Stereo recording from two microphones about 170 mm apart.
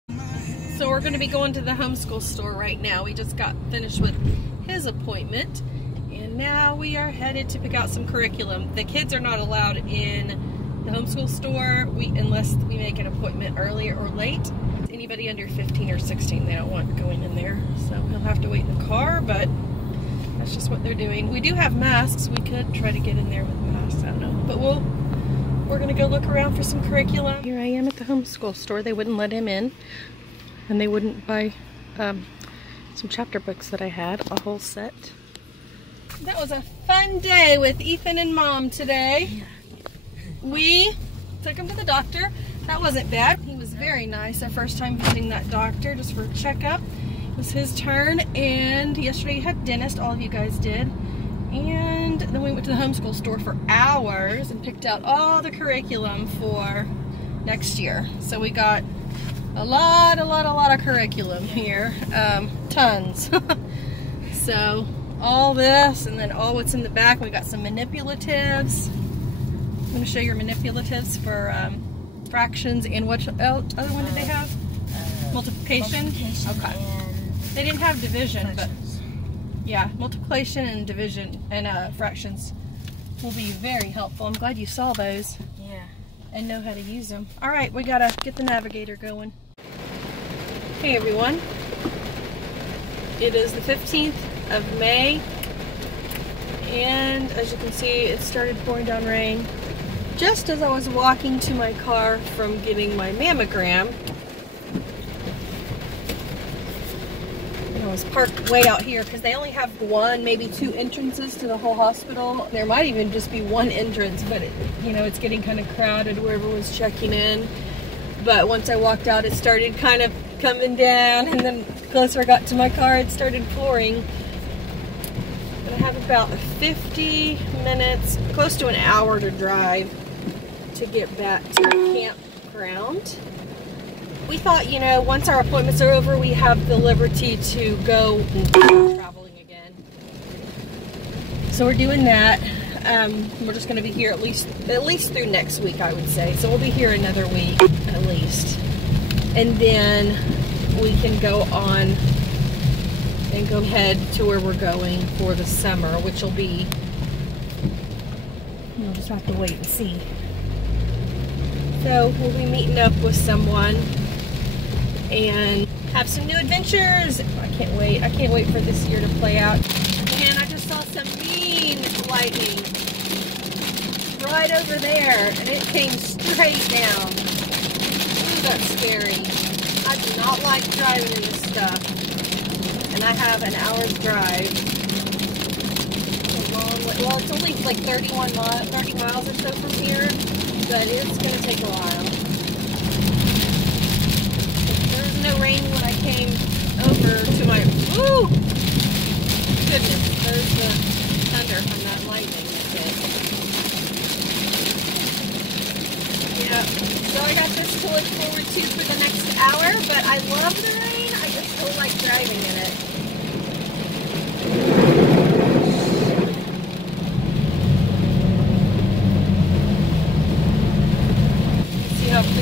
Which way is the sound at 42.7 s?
45° left (ahead or behind).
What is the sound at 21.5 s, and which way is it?
Speech, 40° left (ahead or behind).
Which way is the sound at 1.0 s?
50° left (ahead or behind).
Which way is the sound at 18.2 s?
45° left (ahead or behind).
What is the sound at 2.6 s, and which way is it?
Speech, 40° left (ahead or behind).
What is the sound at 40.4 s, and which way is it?
A woman's voice, 40° left (ahead or behind).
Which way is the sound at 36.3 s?
50° left (ahead or behind).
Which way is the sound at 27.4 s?
10° left (ahead or behind).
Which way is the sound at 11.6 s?
50° left (ahead or behind).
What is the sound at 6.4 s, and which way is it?
Speech, 40° left (ahead or behind).